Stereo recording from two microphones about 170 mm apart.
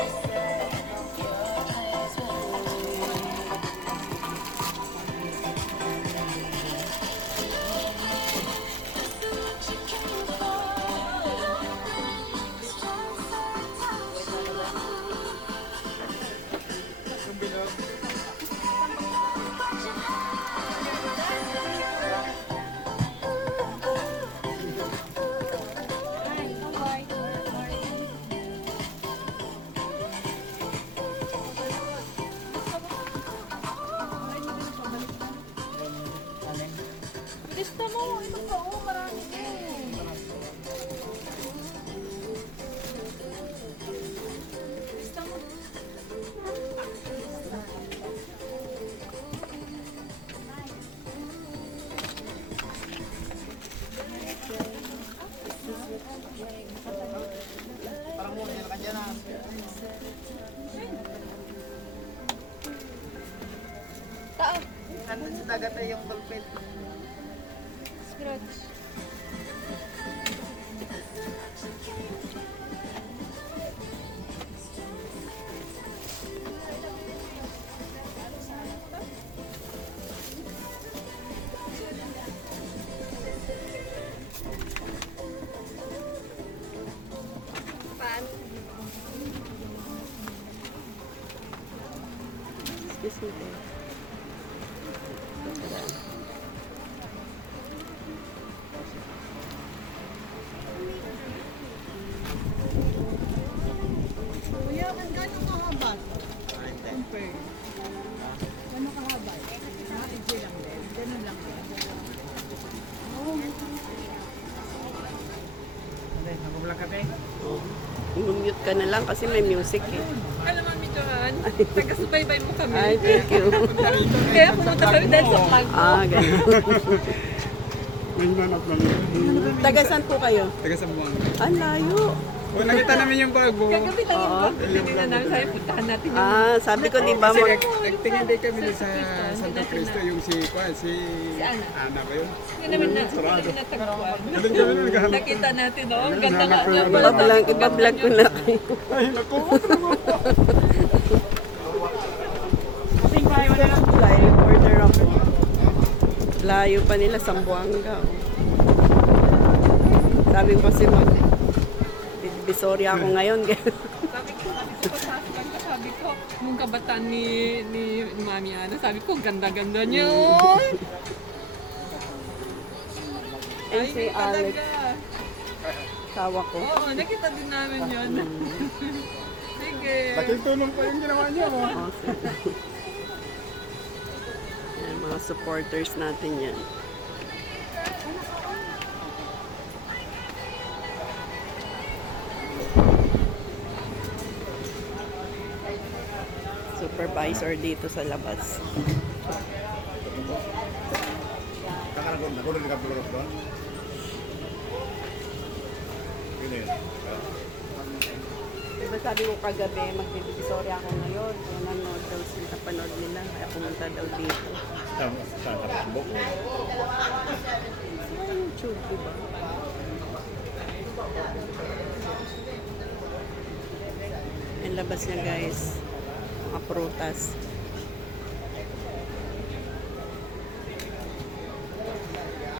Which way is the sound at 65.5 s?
15° right (ahead or behind).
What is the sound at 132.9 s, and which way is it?
A man's voice, 80° left.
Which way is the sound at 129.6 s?
25° left (ahead or behind).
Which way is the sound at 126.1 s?
90° left.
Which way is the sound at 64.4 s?
50° right (ahead or behind).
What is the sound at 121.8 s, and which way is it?
Speech, 85° right.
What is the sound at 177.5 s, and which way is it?
Speech, 85° right.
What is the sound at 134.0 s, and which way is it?
Speech, 30° left (ahead or behind).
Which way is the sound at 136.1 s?
10° left (ahead or behind).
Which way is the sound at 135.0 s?
50° left (ahead or behind).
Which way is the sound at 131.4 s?
20° left (ahead or behind).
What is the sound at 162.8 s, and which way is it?
Speech, 10° left (ahead or behind).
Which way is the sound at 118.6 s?
Centre (ahead or behind).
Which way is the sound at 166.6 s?
80° right.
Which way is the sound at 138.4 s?
65° left (ahead or behind).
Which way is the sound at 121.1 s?
70° right (ahead or behind).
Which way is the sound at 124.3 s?
70° left (ahead or behind).